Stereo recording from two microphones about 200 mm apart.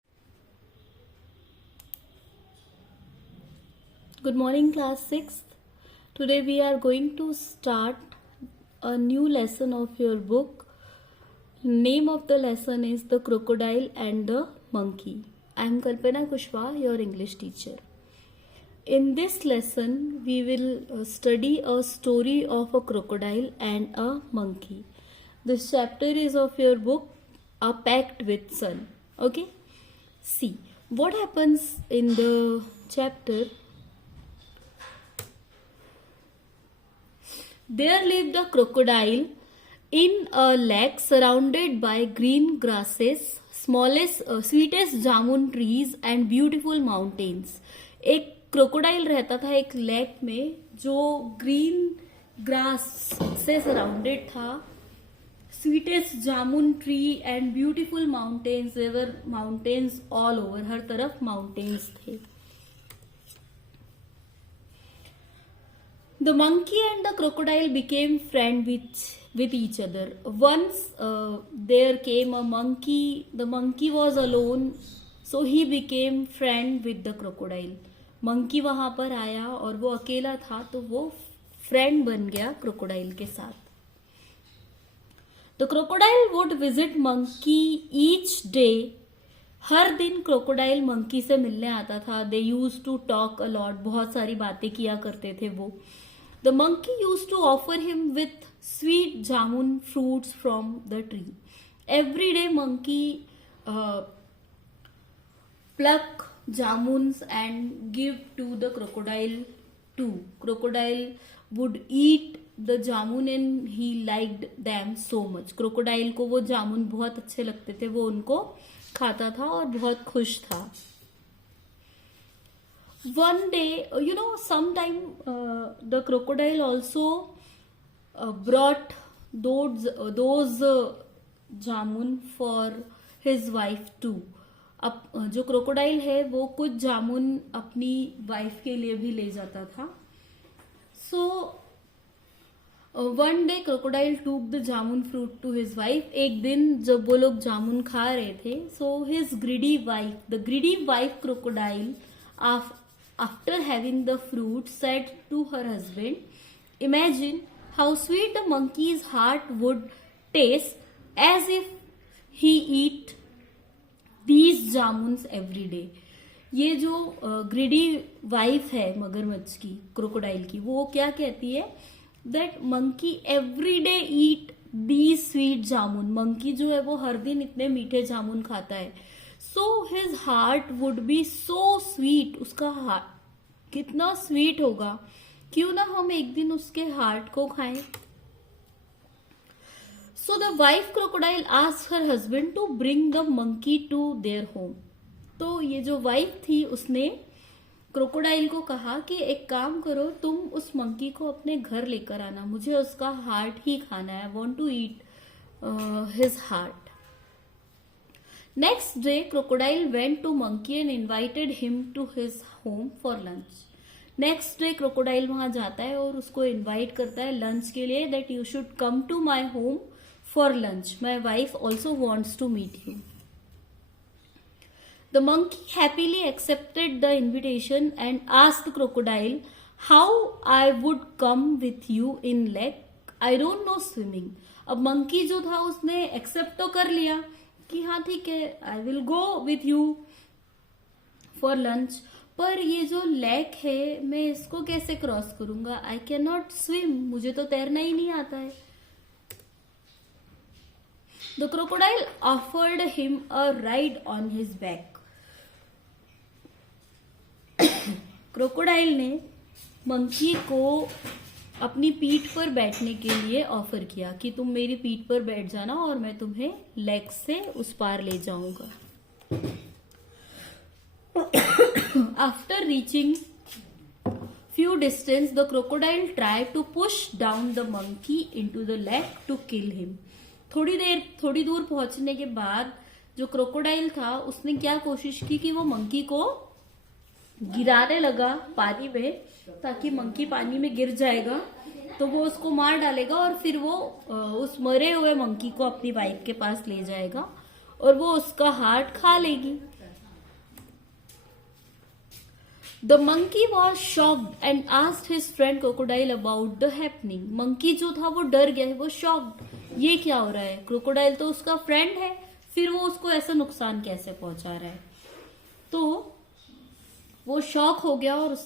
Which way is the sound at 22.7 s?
35° left (ahead or behind).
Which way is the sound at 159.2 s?
40° left (ahead or behind).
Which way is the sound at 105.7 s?
45° left (ahead or behind).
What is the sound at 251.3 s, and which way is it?
A woman's voice, 40° left (ahead or behind).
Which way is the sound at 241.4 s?
40° left (ahead or behind).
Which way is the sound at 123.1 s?
40° left (ahead or behind).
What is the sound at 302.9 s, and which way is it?
A woman's voice, 40° left (ahead or behind).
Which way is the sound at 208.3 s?
40° left (ahead or behind).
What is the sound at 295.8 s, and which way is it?
A woman's voice, 35° left (ahead or behind).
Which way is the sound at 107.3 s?
40° left (ahead or behind).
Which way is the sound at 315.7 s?
35° left (ahead or behind).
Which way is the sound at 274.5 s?
40° left (ahead or behind).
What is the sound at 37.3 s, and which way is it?
A woman's voice, 40° left (ahead or behind).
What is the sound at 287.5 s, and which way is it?
A woman's voice, 40° left (ahead or behind).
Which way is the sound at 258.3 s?
40° left (ahead or behind).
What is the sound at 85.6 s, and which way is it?
Speech, 30° left (ahead or behind).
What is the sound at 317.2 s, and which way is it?
A woman's voice, 35° left (ahead or behind).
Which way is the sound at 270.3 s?
40° left (ahead or behind).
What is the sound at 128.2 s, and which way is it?
A woman's voice, 35° left (ahead or behind).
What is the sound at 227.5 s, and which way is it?
A woman's voice, 35° left (ahead or behind).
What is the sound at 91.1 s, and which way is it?
A woman's voice, 35° left (ahead or behind).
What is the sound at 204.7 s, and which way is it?
A woman's voice, 40° left (ahead or behind).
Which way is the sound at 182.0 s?
40° left (ahead or behind).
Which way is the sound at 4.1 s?
30° left (ahead or behind).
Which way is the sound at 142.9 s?
45° left (ahead or behind).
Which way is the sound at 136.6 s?
40° left (ahead or behind).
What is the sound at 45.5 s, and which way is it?
Speech, 40° left (ahead or behind).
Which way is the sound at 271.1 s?
40° left (ahead or behind).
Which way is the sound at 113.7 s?
40° left (ahead or behind).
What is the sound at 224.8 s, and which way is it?
A woman's voice, 40° left (ahead or behind).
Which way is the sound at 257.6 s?
40° left (ahead or behind).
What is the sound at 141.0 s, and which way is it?
A woman's voice, 40° left (ahead or behind).